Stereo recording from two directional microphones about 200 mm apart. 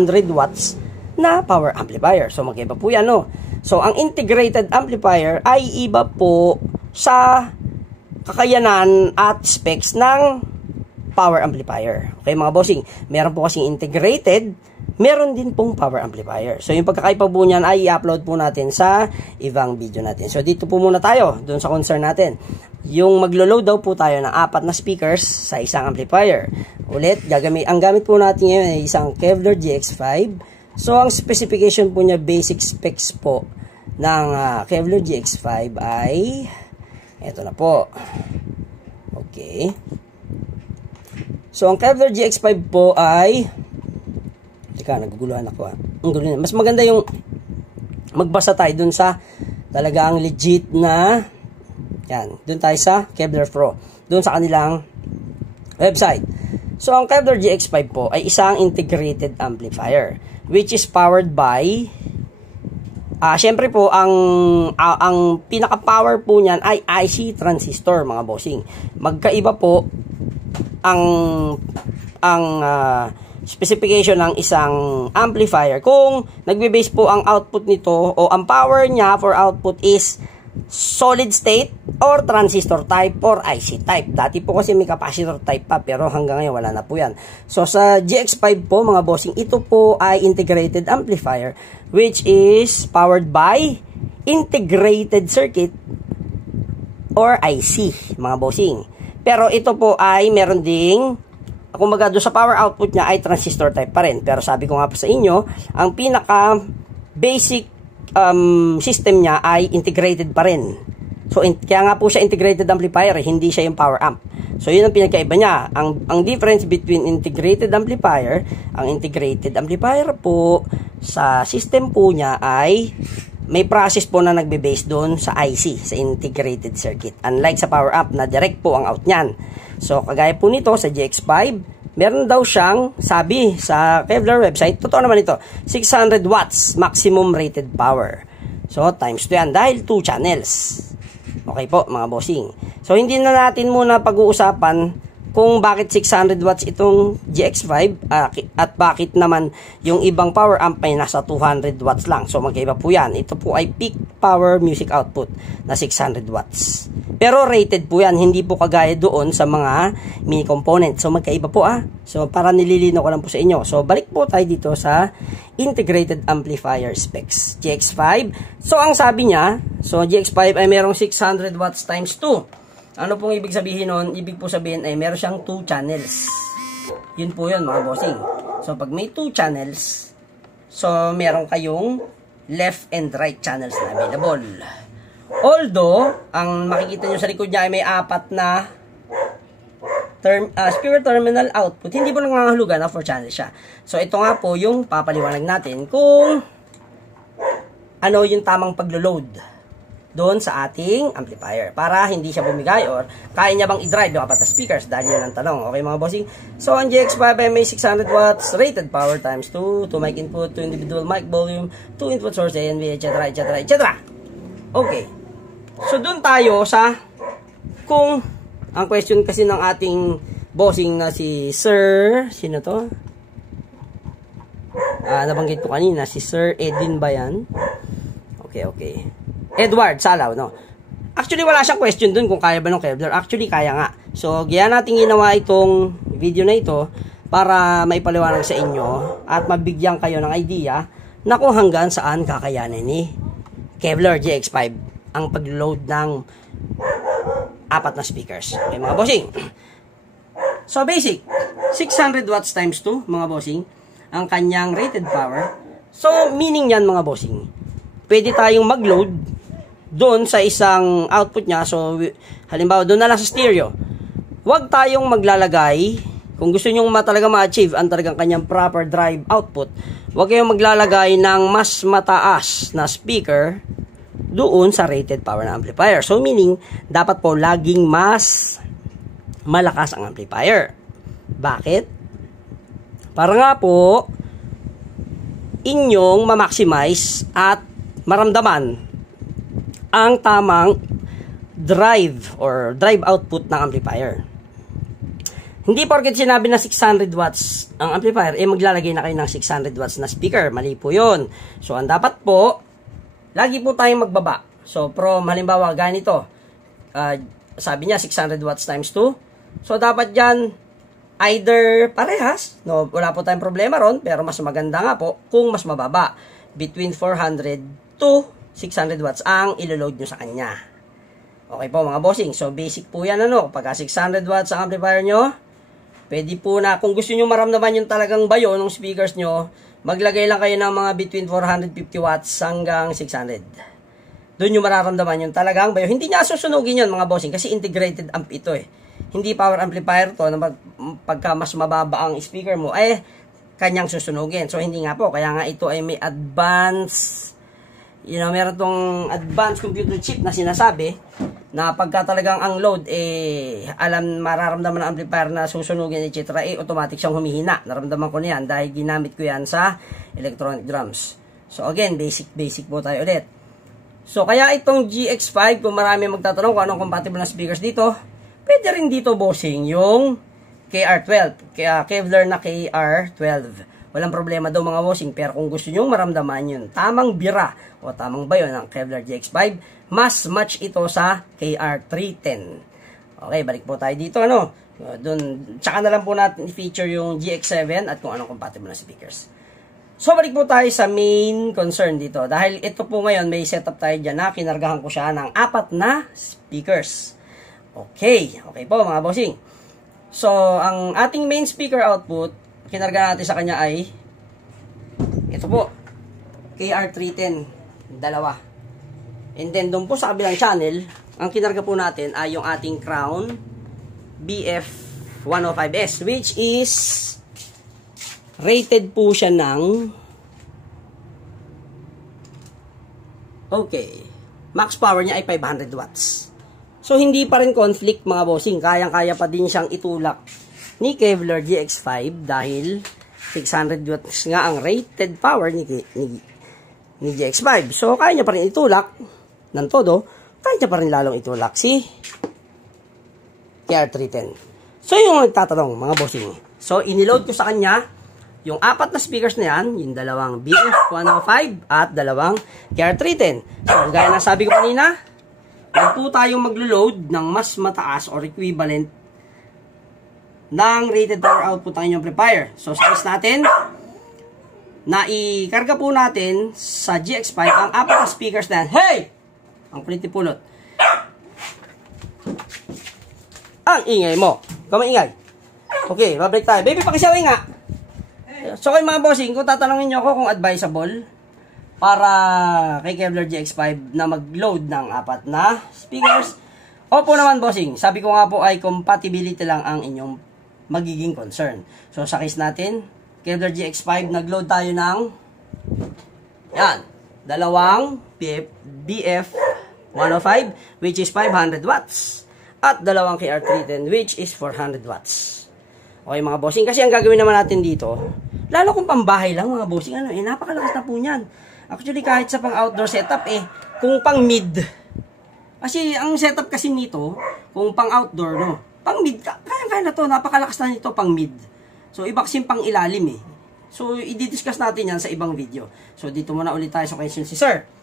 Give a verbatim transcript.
one hundred watts na power amplifier. So magkaiba po yan, no? So ang integrated amplifier ay iba po sa kakayanan at specs ng power amplifier. Okay mga bossing, meron po kasing integrated, meron din pong power amplifier. So yung pagkakaiba po niyan ay i-upload po natin sa ibang video natin. So dito po muna tayo, dun sa concern natin. Yung maglo-load daw po tayo ng apat na speakers sa isang amplifier. Ulit, gagamit, ang gamit po natin ngayon ay isang Kevlar G X five. So ang specification po niya, basic specs po ng uh, Kevlar G X five ay eto na po. Okay. So ang Kevlar G X five po ay teka, naguguluhan ako ah. Mas maganda yung magbasa tayo dun sa talagang legit na yan, dun tayo sa Kevlar Pro, dun sa kanilang website. So ang Kevlar G X five po ay isang integrated amplifier which is powered by Ah, uh, syempre po ang uh, ang pinaka-power po niyan ay I C transistor, mga bossing. Magkaiba po ang ang uh, specification ng isang amplifier. Kung nagbe-base po ang output nito o ang power niya for output is solid state or transistor type or I C type. Dati po kasi may capacitor type pa pero hanggang ngayon wala na po yan. So sa G X five po mga bossing, ito po ay integrated amplifier which is powered by integrated circuit or I C mga bossing. Pero ito po ay meron ding, kumbaga doon sa power output niya ay transistor type pa rin. Pero sabi ko nga po sa inyo, ang pinaka basic um, system niya ay integrated pa rin. So in, kaya nga po siya integrated amplifier, hindi siya yung power amp. So yun ang pinagkaiba niya. Ang, ang difference between integrated amplifier, ang integrated amplifier po sa system po niya ay may process po na nagbe-base doon sa I C, sa integrated circuit. Unlike sa power amp na direct po ang out niyan. So kagaya po nito sa G X five, meron daw siyang, sabi sa Kevlar website, totoo naman ito, six hundred watts maximum rated power. So times two yan dahil two channels. Okay po mga bossing. So hindi na natin muna pag-uusapan kung bakit six hundred watts itong G X five uh, at bakit naman yung ibang power amp ay nasa two hundred watts lang. So magkaiba po yan. Ito po ay peak power music output na six hundred watts. Pero rated po yan, hindi po kagaya doon sa mga mini component. So magkaiba po ah. So para nililino ko lang po sa inyo. So balik po tayo dito sa integrated amplifier specs. G X five. So ang sabi niya, so G X five ay merong six hundred watts times two. Ano pong ibig sabihin nun? Ibig po sabihin ay meron siyang two channels. Yun po yun mga bossing. So pag may two channels, so meron kayong left and right channels na available. Although, ang makikita nyo sa likod niya ay may apat na term, uh, speaker terminal output, hindi po nangangahulugan na four channels siya. So ito nga po yung papaliwanag natin kung ano yung tamang paglo-load doon sa ating amplifier para hindi siya bumigay or kaya niya bang i-drive yung apat na speakers, dahil yun ang tanong. Okay mga bossing, so ang G X five ay may six hundred watts rated power times two, two mic input, two individual mic volume, two input source, A N V, etc, etc, etc. Okay, so doon tayo sa kung ang question kasi ng ating bossing na si Sir, sino to? Ah, nabanggit ko kanina, si Sir Edwin ba yan? Okay, okay, Edward Salaw, no? Actually, wala siyang question dun kung kaya ba ng Kevlar. Actually, kaya nga. So, kaya natin ginawa itong video na ito para maipaliwanag sa inyo at mabigyan kayo ng idea na kung hanggang saan kakayanin ni Kevlar G X five ang pag-load ng apat na speakers. Okay, mga bossing. So, basic. six hundred watts times two, mga bossing, ang kanyang rated power. So, meaning yan, mga bossing, pwede tayong mag-load doon sa isang output niya. So, halimbawa, doon na lang sa stereo. Huwag tayong maglalagay, kung gusto nyo talaga ma-achieve ang talagang kanyang proper drive output, huwag kayong maglalagay ng mas mataas na speaker doon sa rated power na amplifier. So, meaning, dapat po laging mas malakas ang amplifier. Bakit? para nga po inyong ma-maximize at maramdaman ang tamang drive or drive output ng amplifier. Hindi porket sinabi na six hundred watts ang amplifier, eh maglalagay na kayo ng six hundred watts na speaker. Mali po yun. So, ang dapat po, lagi po tayong magbaba. So, from, halimbawa, ganito. Uh, sabi niya, six hundred watts times two. So, dapat dyan, either parehas. No, wala po tayong problema ron, pero mas maganda nga po kung mas mababa. Between four hundred to six hundred watts ang iloload nyo sa kanya. Okay po mga bossing. So, basic po yan, ano. Pagka six hundred watts ang amplifier nyo, pwede po na, kung gusto nyo maramdaman yung talagang bayo ng speakers nyo, maglagay lang kayo ng mga between four hundred fifty watts hanggang six hundred. Doon nyo mararamdaman yung talagang bayo. Hindi niya susunugin yun mga bossing kasi integrated amp ito eh. Hindi power amplifier to na mag, pagka mas mababa ang speaker mo, eh, kanyang susunugin. So, hindi nga po. Kaya nga ito ay may advanced, you know, meron tong advanced computer chip na sinasabi na pagka talagang ang load, eh, alam, mararamdaman ng amplifier na susunugin, et cetera, eh, automatic siyang humihina. Naramdaman ko na yan dahil ginamit ko yan sa electronic drums. So, again, basic, basic po tayo ulit. So, kaya itong G X five, kung marami magtatanong kung anong compatible na speakers dito, pwede rin dito, bossing, yung K R twelve. Kaya, Kevlar na K R twelve. Walang problema daw mga bossing. Pero kung gusto nyo maramdaman yun, tamang bira o tamang bayo ng Kevlar G X five, mas match ito sa K R three ten. Okay, balik po tayo dito, ano. Doon, tsaka na lang po natin i-feature yung G X seven at kung anong compatible na speakers. So, balik po tayo sa main concern dito. Dahil ito po ngayon, may setup tayo dyan na kinargahan ko siya ng apat na speakers. Okay, okay po mga bossing. So, ang ating main speaker output, kinarga natin sa kanya ay ito po, K R three ten, dalawa. And then, doon po sa kabilang channel, ang kinarga po natin ay yung ating Crown B F one oh five S, which is rated po siya ng okay, max power niya ay five hundred watts. So, hindi pa rin conflict mga bossing. Kayang-kaya pa din siyang itulak ni Kevlar G X five dahil six hundred watts nga ang rated power ni, ni, ni G X five. So, kaya niya pa rin itulak ng todo. Kaya niya pa rin lalong itulak si K R three ten. So, yung nagtatanong mga bossing. So, iniload ko sa kanya yung apat na speakers na yan, yung dalawang B F one oh five at dalawang K R three ten. So, gaya na sabi ko kanina, huwag po tayong maglo-load ng mas mataas or equivalent ng rated power output ng inyong amplifier. So, sa case natin, na ikarga po natin sa G X five ang apat na speakers na yan. Hey! Ang kulit ni pulot. Ang ingay mo. Kung ingay. Okay, mabalik tayo. Baby, pakisaway nga. So, kay mga bossing, kung tatanungin nyo ako kung advisable para kay Kevlar G X five na mag-load ng apat na speakers, opo naman bossing. Sabi ko nga po ay compatibility lang ang inyong magiging concern. So, sa case natin, Kevlar G X five, nag-load tayo ng yan, dalawang B F one oh five, which is five hundred watts. At dalawang K R three ten, which is four hundred watts. Okay mga bossing, kasi ang gagawin naman natin dito, lalo kung pambahay lang mga bossing, ano, eh, napakalakas na po niyan. Actually, kahit sa pang-outdoor setup, eh, kung pang-mid, kasi ang setup kasi nito, kung pang-outdoor, no, pang-mid, kaya-kaya na to, napakalakas na nito pang-mid. So, iba kasing pang-ilalim, eh. So, i-discuss natin yan sa ibang video. So, dito muna ulit tayo sa question si Sir.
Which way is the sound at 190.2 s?
5° left (ahead or behind).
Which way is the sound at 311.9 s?
Centre (ahead or behind).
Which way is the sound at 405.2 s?
Centre (ahead or behind).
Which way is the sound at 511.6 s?
Centre (ahead or behind).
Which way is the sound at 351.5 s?
10° right (ahead or behind).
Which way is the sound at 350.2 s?
5° left (ahead or behind).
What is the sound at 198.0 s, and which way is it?
Speech, 10° right (ahead or behind).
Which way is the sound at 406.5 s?
15° left (ahead or behind).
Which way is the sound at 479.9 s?
5° right (ahead or behind).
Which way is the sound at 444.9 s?
5° left (ahead or behind).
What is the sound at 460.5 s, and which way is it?
Speech, 5° right (ahead or behind).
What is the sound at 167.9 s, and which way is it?
Speech, 5° right (ahead or behind).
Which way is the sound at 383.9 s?
5° right (ahead or behind).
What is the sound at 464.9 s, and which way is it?
Speech, 5° right (ahead or behind).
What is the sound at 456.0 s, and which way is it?
Speech, 5° right (ahead or behind).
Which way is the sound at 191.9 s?
Centre (ahead or behind).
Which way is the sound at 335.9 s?
Centre (ahead or behind).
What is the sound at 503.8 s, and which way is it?
Speech, 10° left (ahead or behind).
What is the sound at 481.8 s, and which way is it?
Speech, 5° left (ahead or behind).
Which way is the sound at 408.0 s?
20° left (ahead or behind).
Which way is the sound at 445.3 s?
15° left (ahead or behind).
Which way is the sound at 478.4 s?
Centre (ahead or behind).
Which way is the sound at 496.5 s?
Centre (ahead or behind).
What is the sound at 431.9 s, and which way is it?
Speech, 10° left (ahead or behind).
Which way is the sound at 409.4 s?
15° left (ahead or behind).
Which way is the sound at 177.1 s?
10° right (ahead or behind).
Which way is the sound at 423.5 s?
20° left (ahead or behind).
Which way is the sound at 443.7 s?
20° left (ahead or behind).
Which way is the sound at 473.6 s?
10° left (ahead or behind).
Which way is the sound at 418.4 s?
30° left (ahead or behind).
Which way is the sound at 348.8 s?
10° left (ahead or behind).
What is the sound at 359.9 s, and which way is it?
Speech, 10° right (ahead or behind).